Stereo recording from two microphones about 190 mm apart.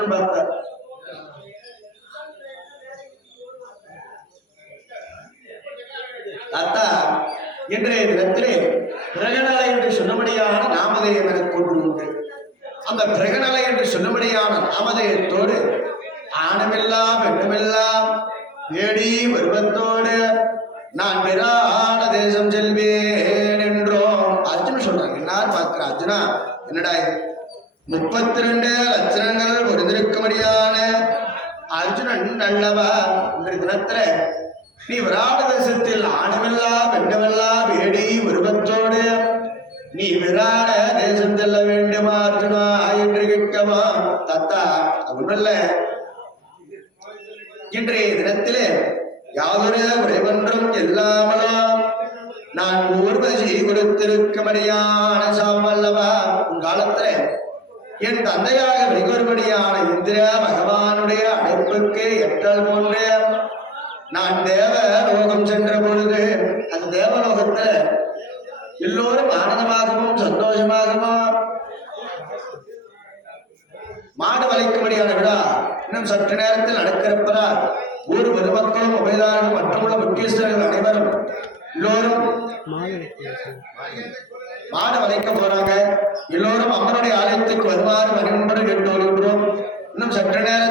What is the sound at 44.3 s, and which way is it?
Music, 55° right (ahead or behind).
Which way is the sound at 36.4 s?
60° right (ahead or behind).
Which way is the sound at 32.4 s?
60° right (ahead or behind).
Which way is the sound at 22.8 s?
55° right (ahead or behind).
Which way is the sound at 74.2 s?
55° right (ahead or behind).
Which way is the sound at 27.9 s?
60° right (ahead or behind).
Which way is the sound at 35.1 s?
55° right (ahead or behind).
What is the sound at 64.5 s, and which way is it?
A man's voice, 60° right (ahead or behind).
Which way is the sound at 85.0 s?
55° right (ahead or behind).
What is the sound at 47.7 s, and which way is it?
A man's voice, 55° right (ahead or behind).